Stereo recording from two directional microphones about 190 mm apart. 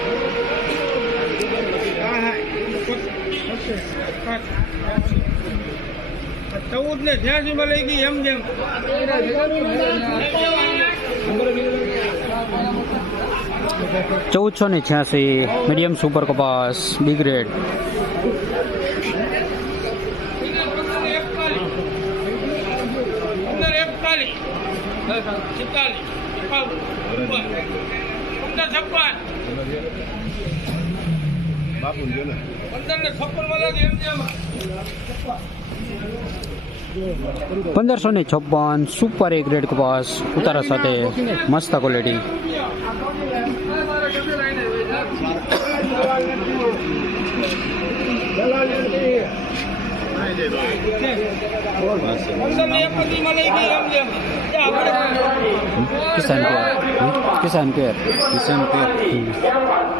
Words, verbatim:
ચૌદ ને છ્યાસી માં લઈ ગઈ એમ જેમ ચૌદસો ને છ્યાસી મીડિયમ સુપર કપાસ બી ગ્રેડ પંદરસો ને છપ્પન સુપર એ ગ્રેડ કપાસ ઉતારા સાથે મસ્ત ક્વોલિટી કિસાન કેર કિસાન કેર કિસાન કેર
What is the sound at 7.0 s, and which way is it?
A man's voice, 15° left (ahead or behind).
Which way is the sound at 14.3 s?
30° left (ahead or behind).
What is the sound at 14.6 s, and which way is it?
A man's voice, 15° left (ahead or behind).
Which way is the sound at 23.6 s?
10° left (ahead or behind).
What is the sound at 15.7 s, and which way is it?
A man's voice, 30° left (ahead or behind).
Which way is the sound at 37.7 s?
35° left (ahead or behind).